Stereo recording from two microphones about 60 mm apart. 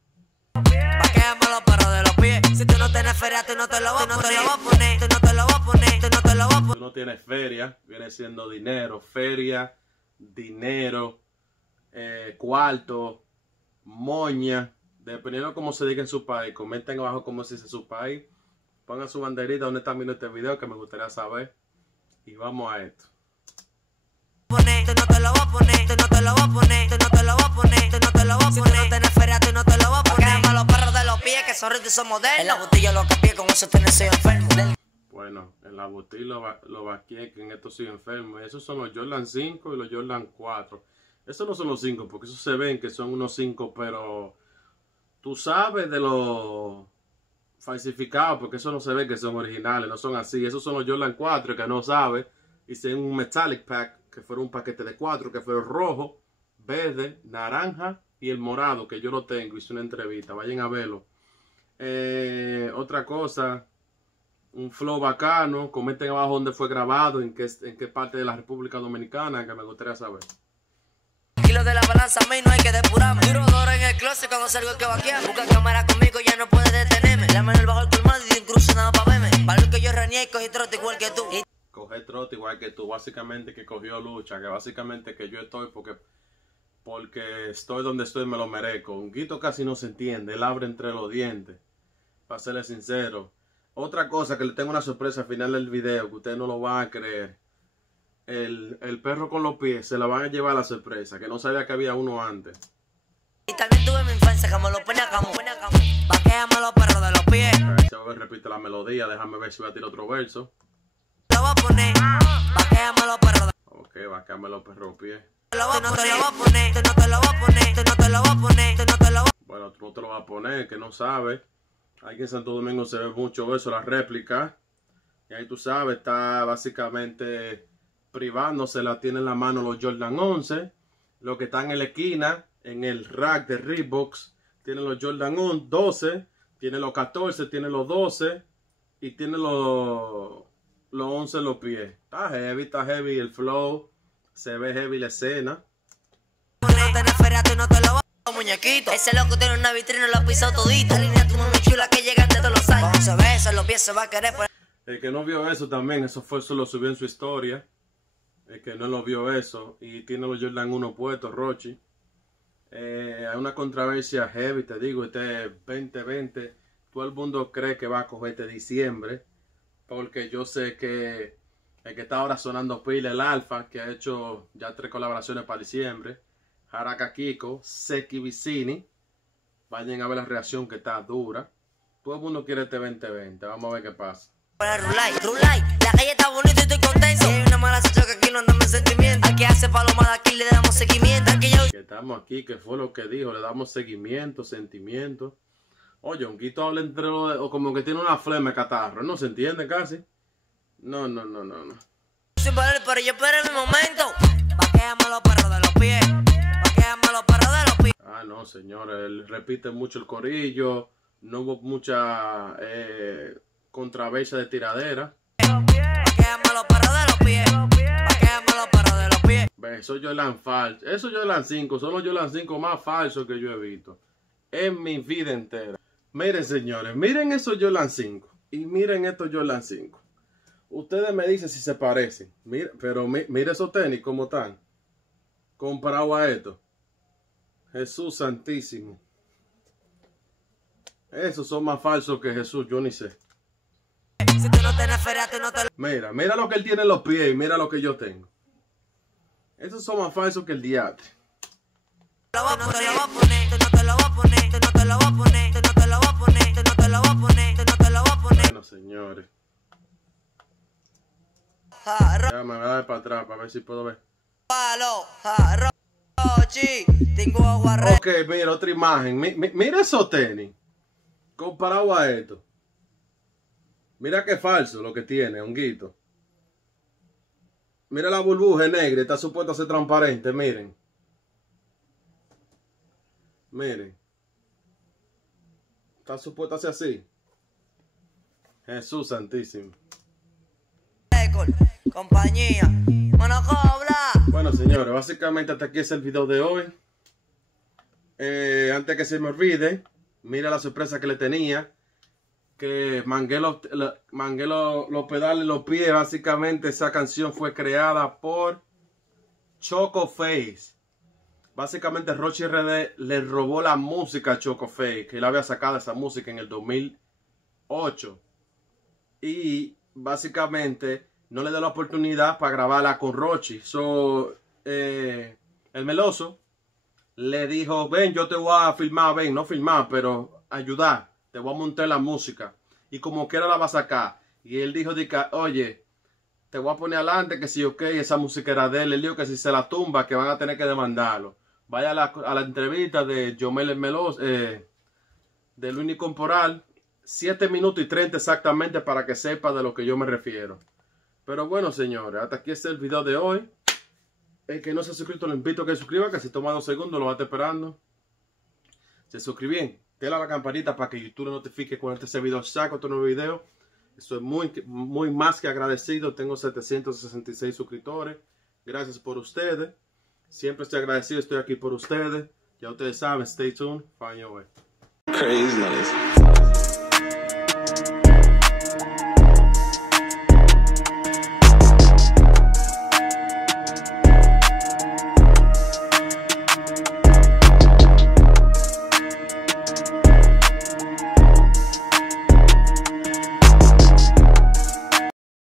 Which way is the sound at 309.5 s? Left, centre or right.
Right.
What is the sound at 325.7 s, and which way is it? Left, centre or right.
A man's voice, right.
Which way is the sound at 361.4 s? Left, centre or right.
Centre.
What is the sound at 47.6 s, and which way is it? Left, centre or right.
Speech, right.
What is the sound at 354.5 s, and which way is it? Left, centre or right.
Speech, right.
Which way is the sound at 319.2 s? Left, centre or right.
Right.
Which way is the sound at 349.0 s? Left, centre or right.
Right.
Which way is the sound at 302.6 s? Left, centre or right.
Right.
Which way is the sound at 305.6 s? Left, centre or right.
Right.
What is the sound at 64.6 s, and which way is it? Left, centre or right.
Speech, right.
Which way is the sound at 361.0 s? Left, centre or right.
Centre.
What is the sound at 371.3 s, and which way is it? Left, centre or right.
Speech, right.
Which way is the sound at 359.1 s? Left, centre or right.
Right.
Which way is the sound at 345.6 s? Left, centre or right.
Right.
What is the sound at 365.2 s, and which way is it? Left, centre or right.
Speech, right.